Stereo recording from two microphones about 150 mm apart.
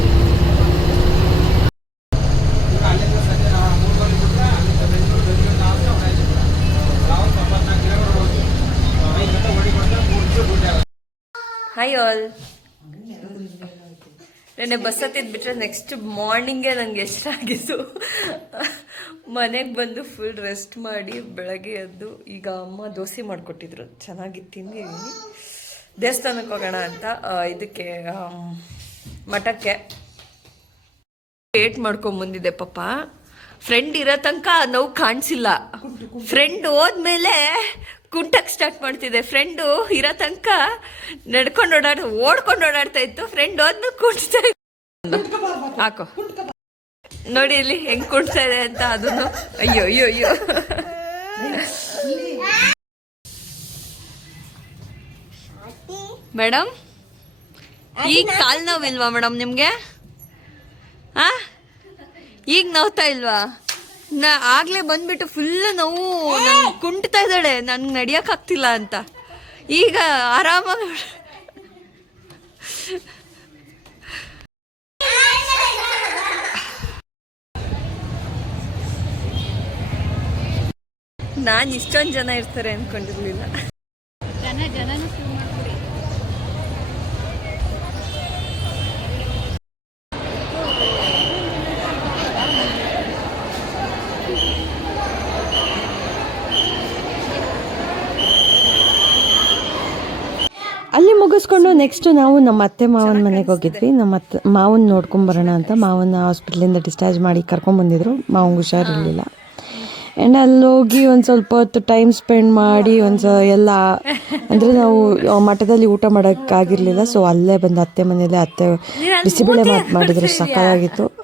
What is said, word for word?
Hi all. ನೆನ್ನೆ bus ಹತ್ತಿದ್ದು ಬಿಟ್ಟರೆ next ಮಾರ್ನಿಂಗೇ ನನಗೆ ಎಷ್ಟರಾಗಿತ್ತು. ಮನೆಗೆ ಬಂದು ಫುಲ್ ರೆಸ್ಟ್ ಮಾಡಿ ಬೆಳಗ್ಗೆ ಎದ್ದು ಈಗ ಅಮ್ಮ ದೋಸೆ ಮಾಡಿಕೊಟ್ಟಿದ್ರು, ಚೆನ್ನಾಗಿ ತಿಂದಿದ್ದೀನಿ. ದೇವಸ್ಥಾನಕ್ಕೆ ಹೋಗೋಣ ಅಂತ ಇದಕ್ಕೆ ಮಠಕ್ಕೆ ವೇಟ್ ಮಾಡ್ಕೊಂಬಂದಿದ್ದೆ. ಪಾಪ ಫ್ರೆಂಡ್ ಇರೋ ತನಕ ನೋವು ಕಾಣಿಸಿಲ್ಲ, ಫ್ರೆಂಡ್ ಹೋದ್ಮೇಲೆ ಕುಂಟಕ್ಕೆ ಸ್ಟಾರ್ಟ್ ಮಾಡ್ತಿದ್ದೆ. ಫ್ರೆಂಡು ಇರೋ ತನಕ ನಡ್ಕೊಂಡು ಓಡಾಡ ಓಡ್ಕೊಂಡು ಓಡಾಡ್ತಾ ಇತ್ತು, ಫ್ರೆಂಡ್ ಹೋದ್ಮೇಲೆ ಕುಂಟ್ತಾ ಇತ್ತು. ಹಾಕೋ ನೋಡಿ ಇಲ್ಲಿ ಹೆಂಗ್ ಕುಂಟ್ತಾ ಇದೆ ಅಂತ. ಅದನ್ನು ಅಯ್ಯೋ ಅಯ್ಯೋ ಅಯ್ಯೋ ಮೇಡಮ್, ಈಗ ಕಾಲ್ ನೋವಿಲ್ವಾ ಮೇಡಮ್ ನಿಮ್ಗೆ? ಹಾ, ಈಗ ನೋವ್ತಾ ಇಲ್ವಾ? ನಾ ಆಗ್ಲೇ ಬಂದ್ಬಿಟ್ಟು ಫುಲ್ ನೋವು, ನನ್ ಕುಂಟ್ತಾ ಇದ್ದಾಳೆ, ನನ್ಗೆ ನಡಿಯಕ್ ಆಗ್ತಿಲ್ಲ ಅಂತ. ಈಗ ಆರಾಮಾಗಿ ನಾನು ಇಷ್ಟೊಂದು ಜನ ಇರ್ತಾರೆ ಅನ್ಕೊಂಡಿರ್ಲಿಲ್ಲ. ಜನ ಜನನೂ ಅಲ್ಲಿ ಮುಗಿಸ್ಕೊಂಡು ನೆಕ್ಸ್ಟ್ ನಾವು ನಮ್ಮ ಅತ್ತೆ ಮಾವನ ಮನೆಗೆ ಹೋಗಿದ್ವಿ. ನಮ್ಮ ಅತ್ತೆ ಮಾವನ ನೋಡ್ಕೊಂಬರೋಣ ಅಂತ ಮಾವನ ಹಾಸ್ಪಿಟ್ಲಿಂದ ಡಿಸ್ಚಾರ್ಜ್ ಮಾಡಿ ಕರ್ಕೊಂಬಂದಿದ್ರು. ಮಾವಂಗೆ ಹುಷಾರಿರಲಿಲ್ಲ. ಆ್ಯಂಡ್ ಅಲ್ಲಿ ಹೋಗಿ ಒಂದು ಸ್ವಲ್ಪ ಹೊತ್ತು ಟೈಮ್ ಸ್ಪೆಂಡ್ ಮಾಡಿ ಒಂದು ಎಲ್ಲ ಅಂದರೆ ನಾವು ಮಠದಲ್ಲಿ ಊಟ ಮಾಡೋಕ್ಕಾಗಿರಲಿಲ್ಲ. ಸೊ ಅಲ್ಲೇ ಬಂದು ಅತ್ತೆ ಮನೆಯಲ್ಲೇ ಅತ್ತೆ ಬಿಸಿಬೇಳೆ ಮಾತು ಮಾಡಿದ್ರು, ಸಕ್ಕತ್ತಾಗಿತ್ತು.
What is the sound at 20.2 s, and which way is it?
Speech, 15° left (ahead or behind).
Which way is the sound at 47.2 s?
10° left (ahead or behind).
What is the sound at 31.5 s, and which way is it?
A woman's voice, 10° left (ahead or behind).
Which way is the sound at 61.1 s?
5° left (ahead or behind).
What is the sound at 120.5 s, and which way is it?
Speech, 20° left (ahead or behind).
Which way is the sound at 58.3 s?
Centre (ahead or behind).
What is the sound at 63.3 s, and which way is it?
Speech, 20° left (ahead or behind).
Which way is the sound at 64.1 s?
5° left (ahead or behind).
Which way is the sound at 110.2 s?
30° right (ahead or behind).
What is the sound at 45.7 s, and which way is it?
Speech, 20° left (ahead or behind).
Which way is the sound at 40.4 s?
10° left (ahead or behind).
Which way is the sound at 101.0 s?
35° right (ahead or behind).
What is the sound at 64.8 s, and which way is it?
Speech, 20° left (ahead or behind).